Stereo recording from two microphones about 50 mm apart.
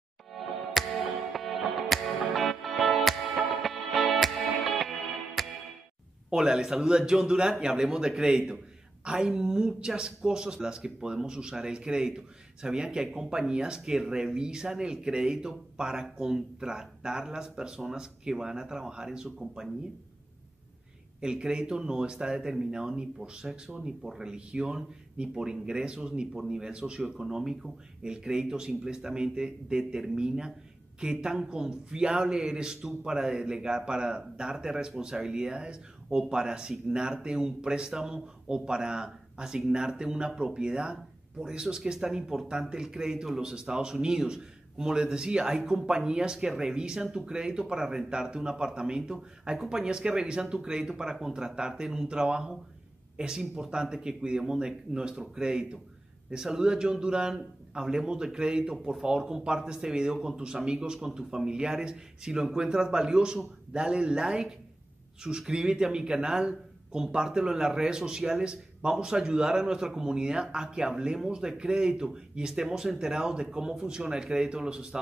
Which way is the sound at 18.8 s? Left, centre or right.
Centre.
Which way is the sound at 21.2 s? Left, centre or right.
Centre.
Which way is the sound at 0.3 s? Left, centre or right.
Centre.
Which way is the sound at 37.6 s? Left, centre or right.
Centre.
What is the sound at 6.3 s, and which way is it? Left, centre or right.
Speech, centre.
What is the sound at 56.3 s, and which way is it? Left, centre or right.
A man's voice, centre.